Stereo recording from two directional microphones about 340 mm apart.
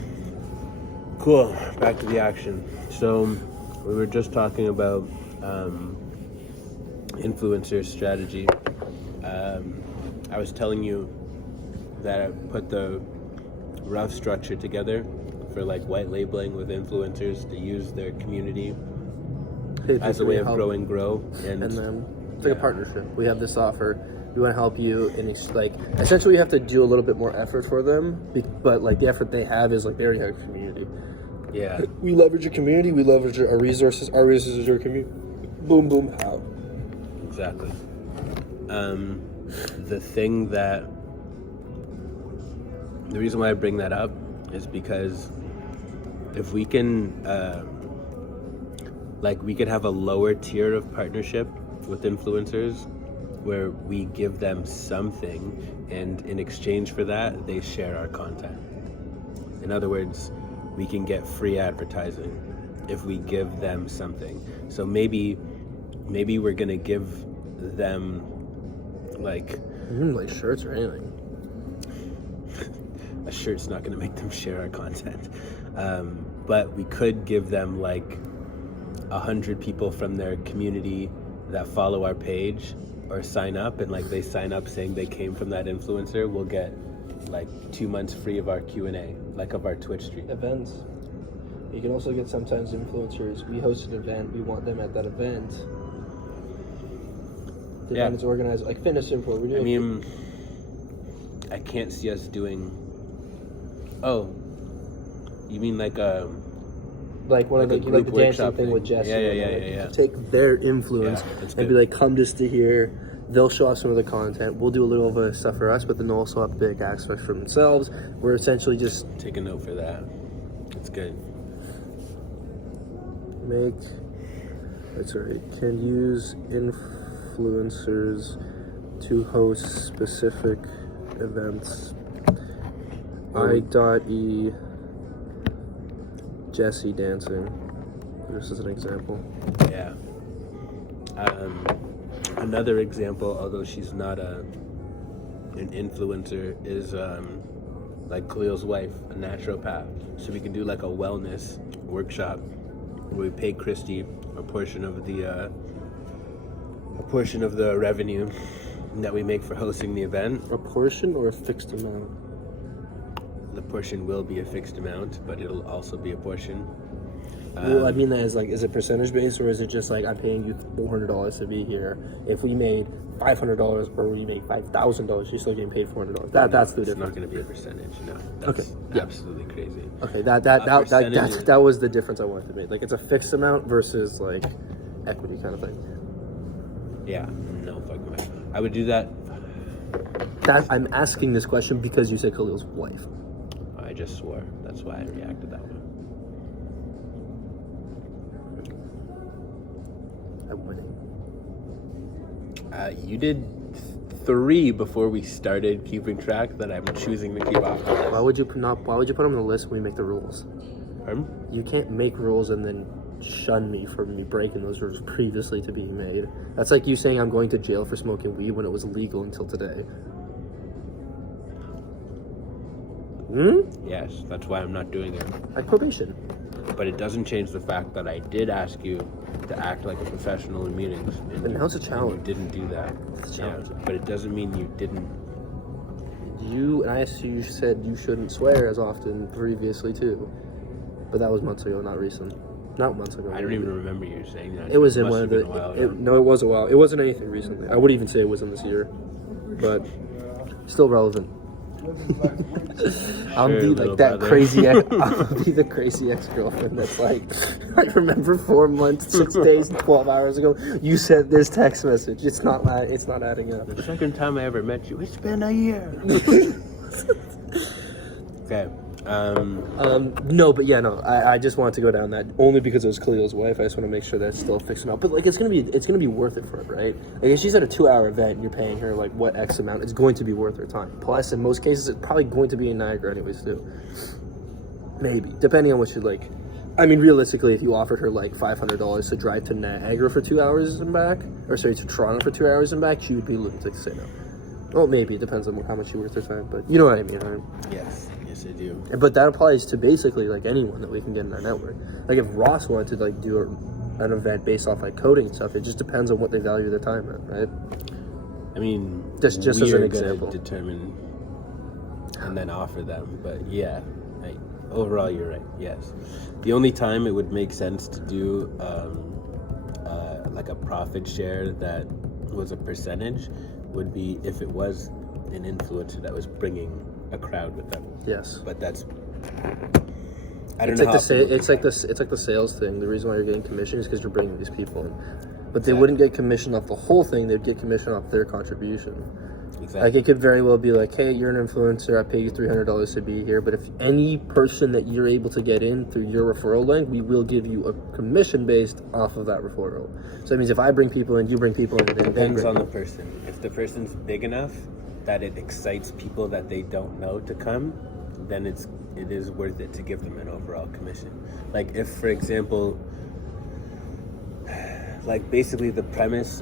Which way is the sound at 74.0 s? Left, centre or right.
Centre.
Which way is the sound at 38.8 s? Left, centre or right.
Centre.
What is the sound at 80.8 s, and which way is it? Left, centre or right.
Speech, centre.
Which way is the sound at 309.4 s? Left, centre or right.
Centre.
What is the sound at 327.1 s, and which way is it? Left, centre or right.
Vehicle, centre.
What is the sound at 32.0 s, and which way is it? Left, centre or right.
A man's voice, centre.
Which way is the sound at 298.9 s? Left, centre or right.
Centre.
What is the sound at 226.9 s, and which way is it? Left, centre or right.
Speech, centre.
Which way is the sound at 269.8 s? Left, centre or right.
Centre.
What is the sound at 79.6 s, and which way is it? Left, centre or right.
Speech, centre.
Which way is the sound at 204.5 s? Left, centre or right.
Centre.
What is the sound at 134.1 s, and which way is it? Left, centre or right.
Speech, right.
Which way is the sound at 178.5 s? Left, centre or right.
Centre.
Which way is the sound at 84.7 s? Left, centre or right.
Left.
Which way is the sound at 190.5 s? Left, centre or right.
Centre.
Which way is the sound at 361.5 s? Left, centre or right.
Left.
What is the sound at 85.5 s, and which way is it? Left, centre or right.
Speech, centre.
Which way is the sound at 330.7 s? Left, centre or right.
Centre.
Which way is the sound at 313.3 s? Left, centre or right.
Centre.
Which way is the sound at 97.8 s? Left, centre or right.
Centre.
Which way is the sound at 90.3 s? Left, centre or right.
Centre.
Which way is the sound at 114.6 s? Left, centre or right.
Centre.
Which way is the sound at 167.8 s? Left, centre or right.
Centre.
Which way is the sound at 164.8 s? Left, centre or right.
Centre.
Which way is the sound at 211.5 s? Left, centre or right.
Centre.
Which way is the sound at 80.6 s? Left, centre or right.
Centre.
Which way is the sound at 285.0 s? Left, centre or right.
Centre.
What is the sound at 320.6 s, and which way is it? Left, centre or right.
Speech, centre.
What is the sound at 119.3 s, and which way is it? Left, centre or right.
Speech, centre.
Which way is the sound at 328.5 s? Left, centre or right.
Centre.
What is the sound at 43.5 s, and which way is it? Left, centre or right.
A man's voice, centre.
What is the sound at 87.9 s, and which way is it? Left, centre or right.
Speech, centre.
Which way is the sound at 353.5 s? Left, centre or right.
Left.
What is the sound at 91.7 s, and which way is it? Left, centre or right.
Speech, centre.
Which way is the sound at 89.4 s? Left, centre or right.
Left.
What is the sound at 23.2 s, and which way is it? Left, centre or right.
A man's voice, centre.